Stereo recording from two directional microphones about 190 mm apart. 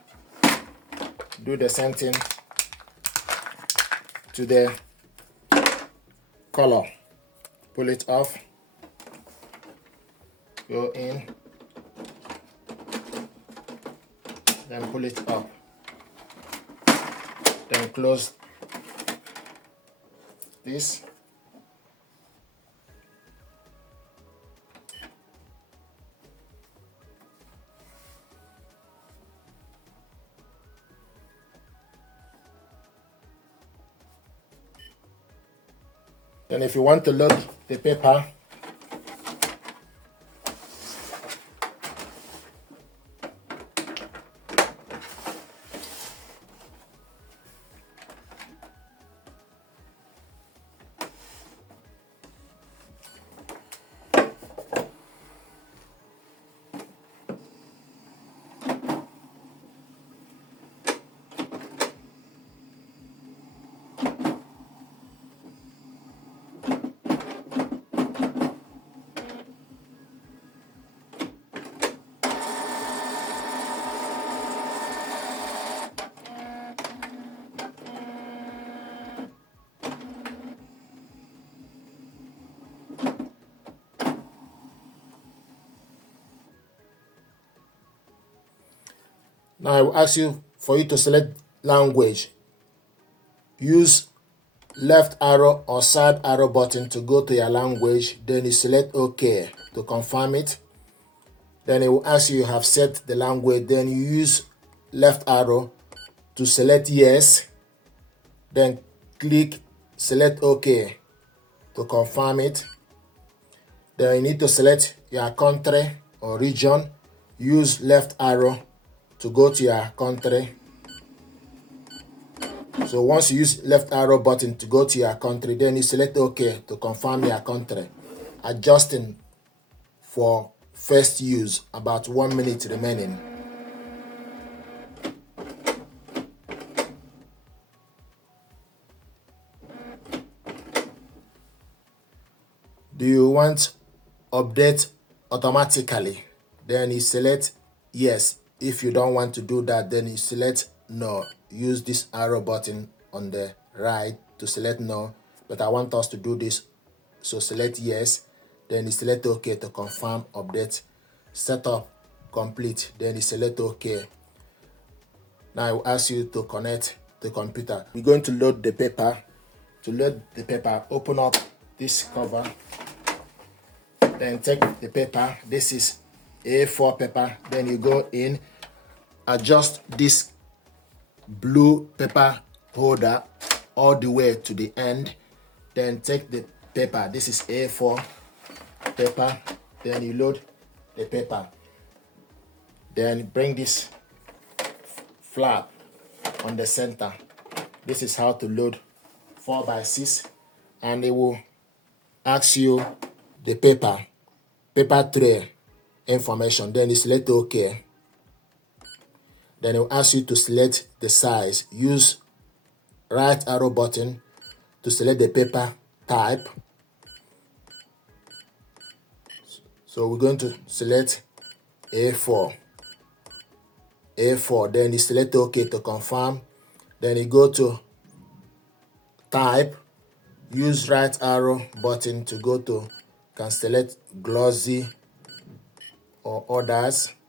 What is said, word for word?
do the same thing to the collar. Pull it off, go in, then pull it up, then close this, then if you want to load the paper, now I will ask you for you to select language. Use left arrow or side arrow button to go to your language, then you select OK to confirm it. Then it will ask you you have set the language, then you use left arrow to select yes, then click select OK to confirm it. Then you need to select your country or region. Use left arrow to go to your country. So once you use left arrow button to go to your country, then you select OK to confirm your country. Adjusting for first use, about one minute remaining. Do you want update automatically? Then you select yes. If you don't want to do that, then you select no. Use this arrow button on the right to select no, but I want us to do this, so select yes, then you select OK to confirm update. Setup complete, then you select OK. Now I will ask you to connect the computer. We're going to load the paper. To load the paper, open up this cover, then take the paper. This is A four paper. Then you go in, adjust this blue paper holder all the way to the end, then take the paper. This is A four paper. Then you load the paper, then bring this flap on the center. This is how to load four by six, and it will ask you the paper paper tray information. Then you select OK. Then it will ask you to select the size. Use right arrow button to select the paper type. So we're going to select A four. A four. Then you select OK to confirm. Then you go to type. Use right arrow button to go to, can select glossy or others.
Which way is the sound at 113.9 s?
20° left (ahead or behind).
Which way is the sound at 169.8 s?
55° left (ahead or behind).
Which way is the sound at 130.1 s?
20° left (ahead or behind).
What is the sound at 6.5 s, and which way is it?
Speech, 45° left (ahead or behind).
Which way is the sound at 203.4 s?
30° left (ahead or behind).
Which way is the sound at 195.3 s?
40° left (ahead or behind).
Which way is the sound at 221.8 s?
20° left (ahead or behind).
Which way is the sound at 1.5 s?
50° left (ahead or behind).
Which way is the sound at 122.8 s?
20° left (ahead or behind).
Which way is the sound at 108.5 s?
25° left (ahead or behind).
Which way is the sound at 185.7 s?
60° left (ahead or behind).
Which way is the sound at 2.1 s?
15° left (ahead or behind).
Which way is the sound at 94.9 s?
25° left (ahead or behind).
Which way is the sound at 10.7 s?
45° left (ahead or behind).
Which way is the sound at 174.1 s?
50° left (ahead or behind).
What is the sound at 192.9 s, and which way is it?
Speech, 45° left (ahead or behind).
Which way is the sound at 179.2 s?
70° left (ahead or behind).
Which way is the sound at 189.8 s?
45° left (ahead or behind).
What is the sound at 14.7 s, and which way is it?
Speech, 40° left (ahead or behind).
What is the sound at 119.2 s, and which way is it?
Speech, 20° left (ahead or behind).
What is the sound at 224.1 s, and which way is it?
Speech, 20° left (ahead or behind).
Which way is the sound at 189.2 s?
45° left (ahead or behind).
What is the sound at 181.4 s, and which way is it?
Speech, 70° left (ahead or behind).